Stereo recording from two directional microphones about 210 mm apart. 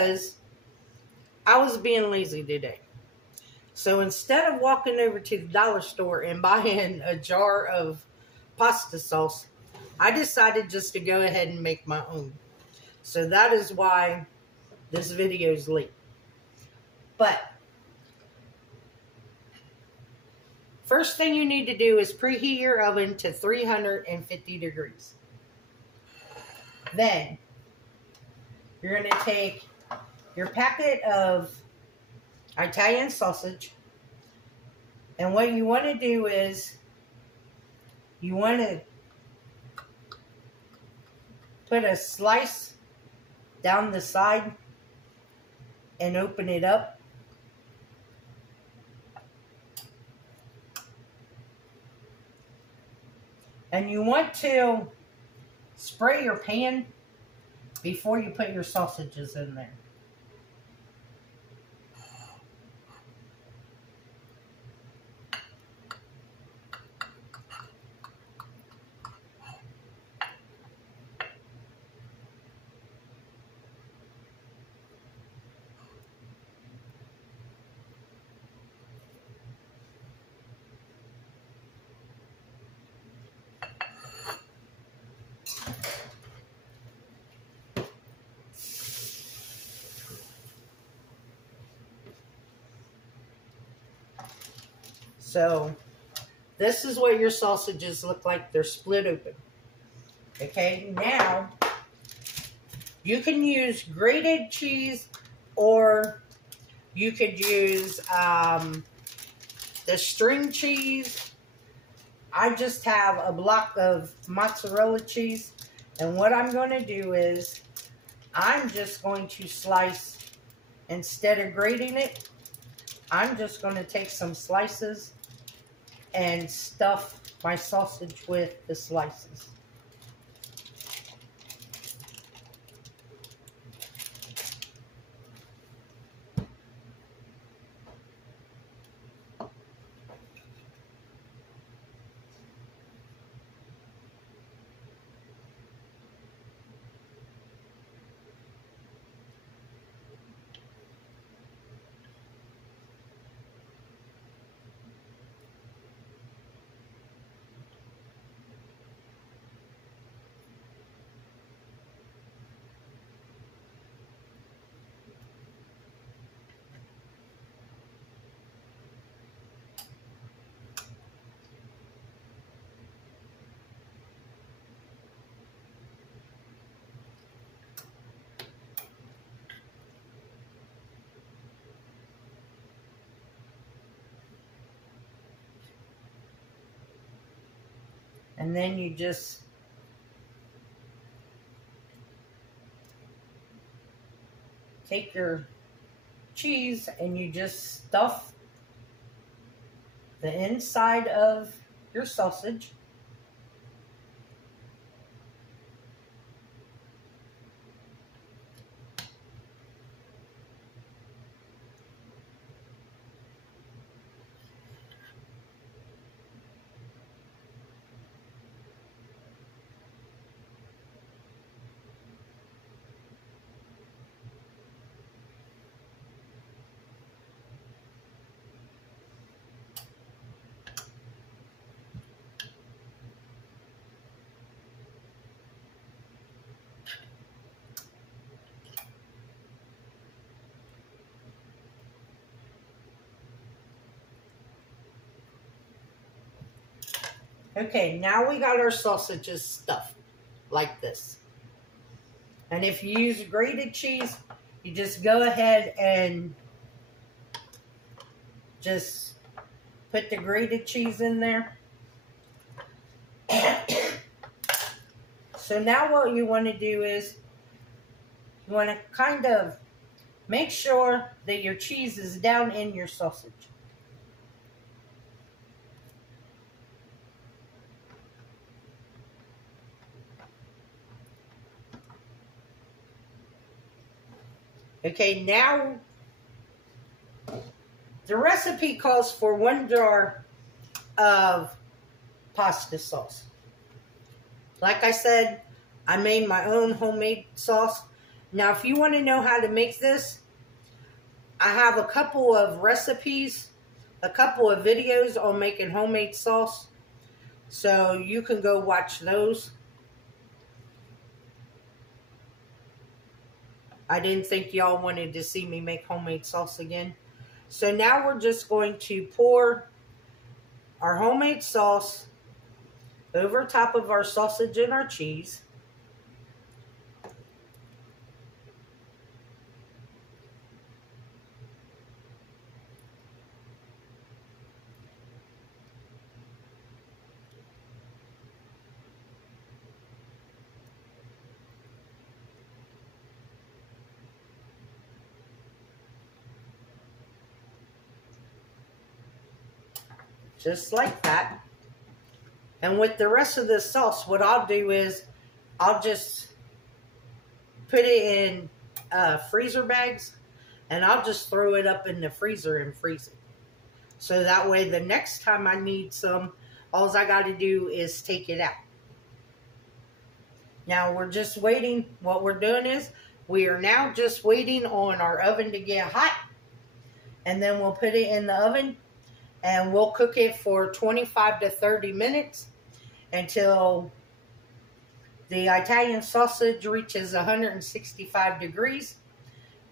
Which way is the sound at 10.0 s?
25° left (ahead or behind).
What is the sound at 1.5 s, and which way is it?
Speech, 30° left (ahead or behind).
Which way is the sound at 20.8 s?
25° left (ahead or behind).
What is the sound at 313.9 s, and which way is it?
Speech, 25° left (ahead or behind).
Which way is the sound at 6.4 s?
25° left (ahead or behind).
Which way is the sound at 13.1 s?
25° left (ahead or behind).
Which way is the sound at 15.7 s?
30° left (ahead or behind).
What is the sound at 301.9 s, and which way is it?
Speech, 25° left (ahead or behind).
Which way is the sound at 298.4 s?
25° left (ahead or behind).